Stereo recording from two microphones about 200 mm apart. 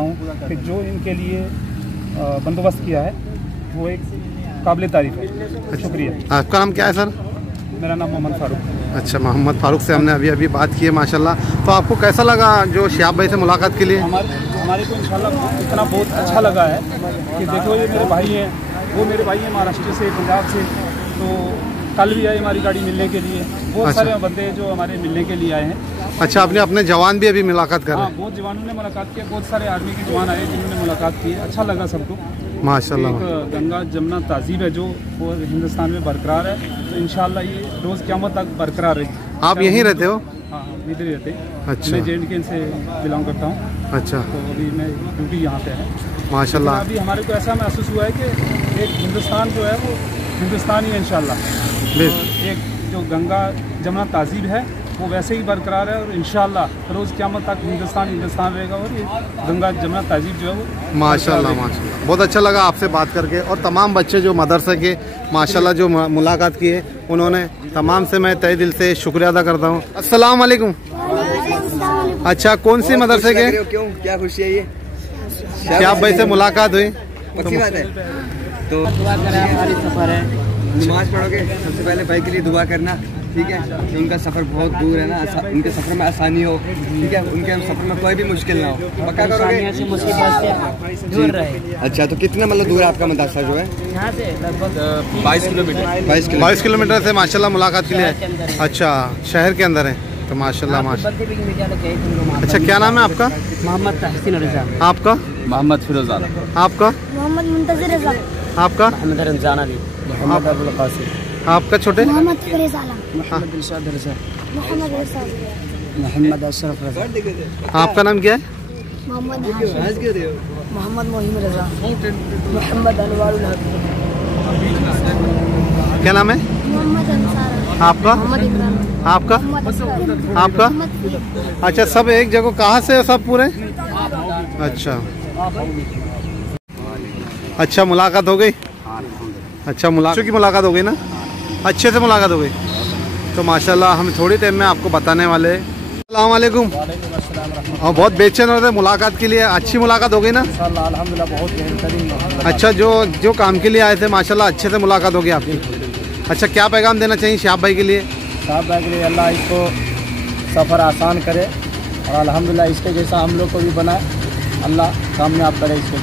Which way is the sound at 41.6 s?
Centre (ahead or behind).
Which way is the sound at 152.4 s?
Centre (ahead or behind).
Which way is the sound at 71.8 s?
Centre (ahead or behind).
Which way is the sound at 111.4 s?
5° right (ahead or behind).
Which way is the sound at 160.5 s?
10° right (ahead or behind).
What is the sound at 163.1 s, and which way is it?
Speech, 25° right (ahead or behind).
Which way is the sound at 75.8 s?
Centre (ahead or behind).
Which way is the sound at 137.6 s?
5° left (ahead or behind).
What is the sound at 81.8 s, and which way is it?
Speech, 60° right (ahead or behind).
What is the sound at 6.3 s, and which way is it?
Speech, centre (ahead or behind).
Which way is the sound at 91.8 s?
45° right (ahead or behind).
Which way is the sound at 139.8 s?
5° right (ahead or behind).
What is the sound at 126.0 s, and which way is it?
Speech, 5° left (ahead or behind).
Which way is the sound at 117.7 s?
Centre (ahead or behind).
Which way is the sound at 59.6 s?
Centre (ahead or behind).